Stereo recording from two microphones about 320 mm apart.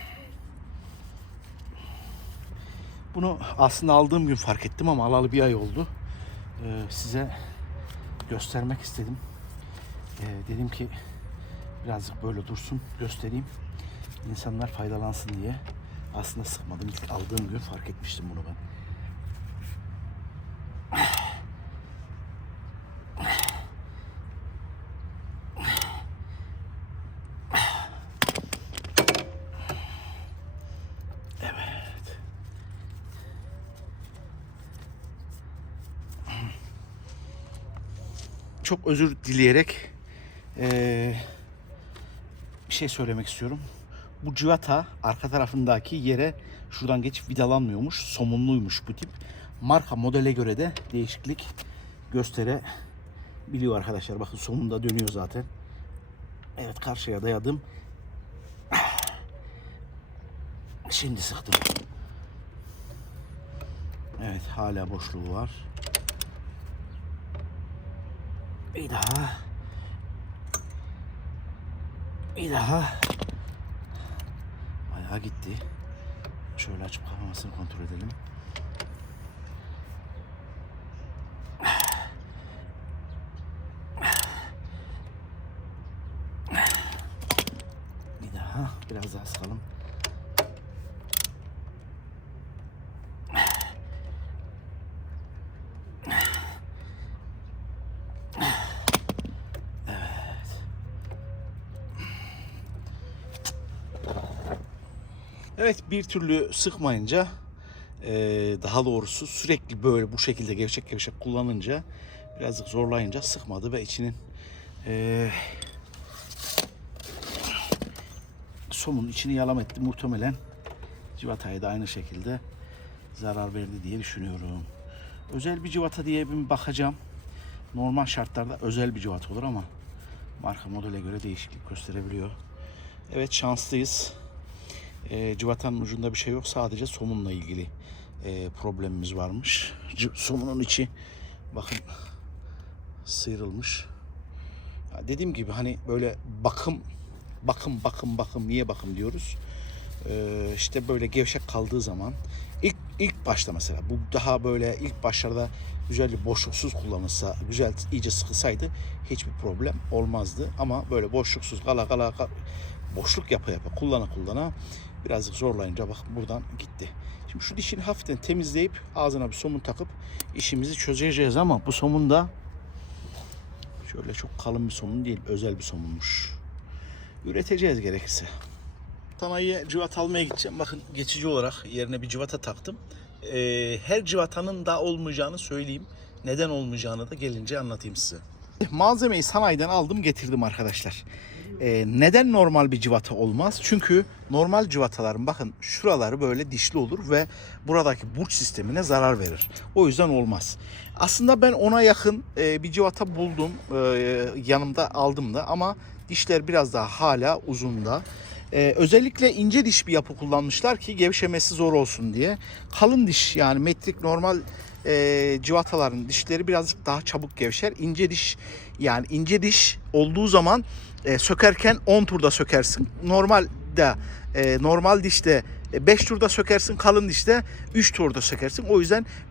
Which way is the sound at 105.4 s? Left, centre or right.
Left.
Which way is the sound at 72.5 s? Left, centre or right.
Centre.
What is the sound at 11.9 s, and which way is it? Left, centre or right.
Speech, centre.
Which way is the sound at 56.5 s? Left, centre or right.
Centre.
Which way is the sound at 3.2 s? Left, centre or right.
Centre.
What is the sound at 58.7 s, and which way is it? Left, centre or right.
Dog, centre.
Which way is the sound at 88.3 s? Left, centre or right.
Centre.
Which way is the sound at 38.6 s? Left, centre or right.
Left.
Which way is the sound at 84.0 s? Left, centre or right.
Centre.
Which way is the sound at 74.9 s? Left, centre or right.
Centre.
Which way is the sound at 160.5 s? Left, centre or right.
Centre.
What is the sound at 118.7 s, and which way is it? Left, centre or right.
Speech, left.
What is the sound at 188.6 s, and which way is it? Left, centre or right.
Speech, centre.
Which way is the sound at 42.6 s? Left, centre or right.
Centre.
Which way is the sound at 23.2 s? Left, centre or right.
Centre.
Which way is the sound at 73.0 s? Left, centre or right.
Centre.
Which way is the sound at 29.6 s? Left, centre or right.
Centre.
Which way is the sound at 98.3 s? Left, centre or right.
Centre.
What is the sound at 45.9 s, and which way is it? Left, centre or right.
Speech, left.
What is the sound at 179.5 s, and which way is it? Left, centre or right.
A man's voice, centre.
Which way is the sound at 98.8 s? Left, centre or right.
Centre.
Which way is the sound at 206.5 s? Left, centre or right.
Centre.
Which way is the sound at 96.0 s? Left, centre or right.
Centre.